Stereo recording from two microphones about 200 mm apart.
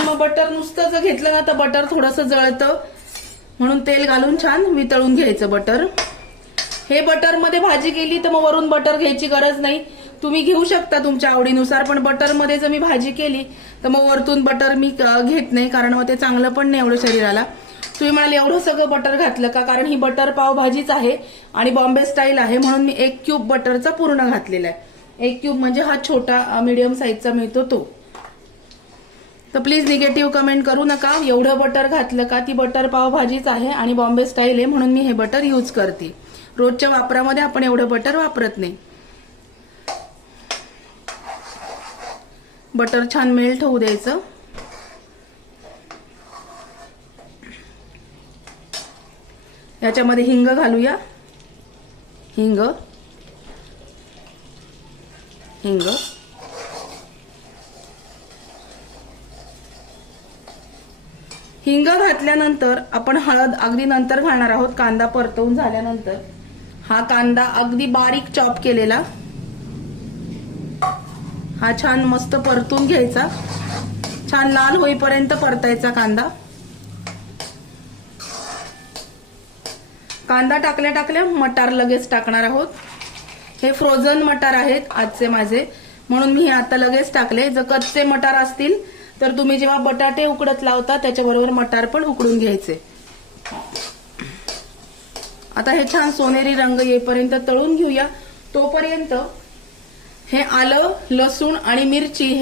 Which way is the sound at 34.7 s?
50° left (ahead or behind).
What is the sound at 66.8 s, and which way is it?
A woman's voice, 50° left (ahead or behind).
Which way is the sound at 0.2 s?
40° left (ahead or behind).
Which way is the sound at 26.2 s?
40° left (ahead or behind).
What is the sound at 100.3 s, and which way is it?
A woman's voice, 50° left (ahead or behind).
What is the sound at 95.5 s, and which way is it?
A woman's voice, 60° left (ahead or behind).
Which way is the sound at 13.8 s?
55° left (ahead or behind).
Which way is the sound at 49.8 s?
55° left (ahead or behind).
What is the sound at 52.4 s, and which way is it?
Speech, 60° left (ahead or behind).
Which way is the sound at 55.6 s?
60° left (ahead or behind).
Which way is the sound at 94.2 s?
65° left (ahead or behind).